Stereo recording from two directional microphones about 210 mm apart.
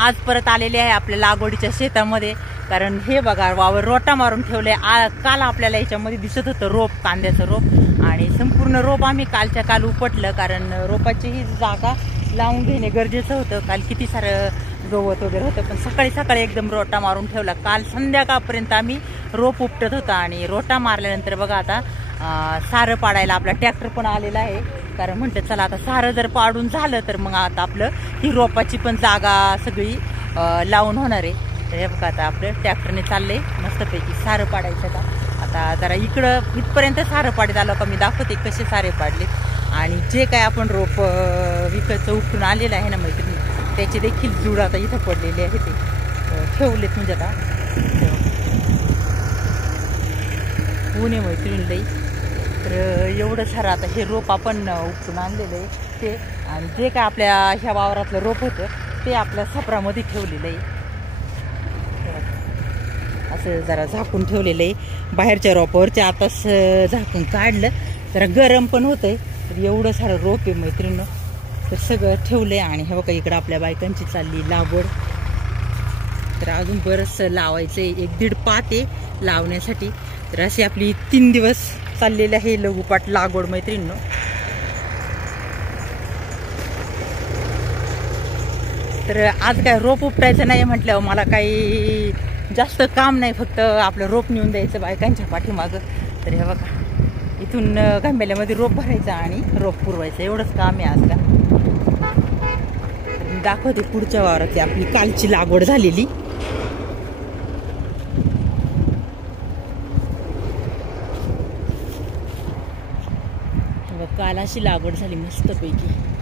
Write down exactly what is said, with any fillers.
आज परत आलेले आहे आपल्या लागवडीच्या शेतामध्ये, कारण हे बघा वावर रोटा मारून ठेवले। काल आपल्याला याच्यामध्ये दिसत होतं रोप, कांद्याचं रोप, आणि संपूर्ण रोप आम्ही कालच्या काल उपटलं, कारण रोपाची ही जागा लावून घेणे गरजेचं होतं। काल किती सारं गवत वगैरे होतं, पण सकाळी सकाळी एकदम रोटा मारून ठेवला। काल संध्याकाळपर्यंत आम्ही रोप उपटत होता, आणि रोटा मारल्यानंतर बघा आता सारं पाडायला आपला ट्रॅक्टर पण आलेला आहे, कारण म्हणतात चला आता सारं जर पाडून झालं तर मग आता आपलं ही रोपाची पण जागा सगळी लावून होणार आहे। तर हे बघा आता आपलं ट्रॅक्टरने चाललंय मस्तपैकी सारं पाडायचं का। आता जरा इकडं इथपर्यंत सारं पाडत आलं का मी दाखवते कसे सारे पाडले, आणि जे काय आपण रोप विकतचं उपटून आलेलं आहे ना मैत्रिणी, त्याचे देखील जुड आता इथं पडलेले आहे, ते ठेवलेत म्हणजे आता ऊन आहे मैत्रिणी लई। तर एवढं सारं आता हे रोप आपण उपटून आणलेलं आहे ते, आणि जे काय आपल्या ह्या वावरातलं रोप होतं ते आपल्या सपरामध्ये ठेवलेलं आहे, असं जरा झाकून ठेवलेलं आहे। बाहेरच्या रोपावरच्या आताच झाकून काढलं, जरा गरम पण होतंय, तर एवढं सारं रोप आहे मैत्रिणी, तर सगळं ठेवलंय। आणि हे बघा इकडं आपल्या बायकांची चालली लागवड, तर अजून बरंच लावायचं आहे, एक दीड पात आहे लावण्यासाठी। तर अशी आपली तीन दिवस चाललेली आहे लघुपाट लागवड मैत्रिणींनो। तर आज काय रोप उपटायचं नाही म्हटल्यावर मला काही जास्त काम नाही, फक्त आपलं रोप नेऊन द्यायचं बायकांच्या पाठीमागं। तर हे बघा इथून गांबेल्यामध्ये रोप भरायचं आणि रोप पुरवायचं, एवढंच काम आहे आज का। मी दाखवते पुढच्या वावरातली आपली कालची लागवड झालेली। काल अशी लागवड झाली मस्तपैकी।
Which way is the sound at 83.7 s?
30° right (ahead or behind).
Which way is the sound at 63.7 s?
15° right (ahead or behind).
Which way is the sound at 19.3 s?
5° right (ahead or behind).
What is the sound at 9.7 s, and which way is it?
Speech, 5° left (ahead or behind).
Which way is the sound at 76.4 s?
50° right (ahead or behind).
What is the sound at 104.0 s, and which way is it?
Speech, 30° right (ahead or behind).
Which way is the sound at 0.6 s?
10° left (ahead or behind).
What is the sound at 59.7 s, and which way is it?
Speech, 10° right (ahead or behind).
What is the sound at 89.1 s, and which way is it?
Speech, centre (ahead or behind).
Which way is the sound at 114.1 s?
35° right (ahead or behind).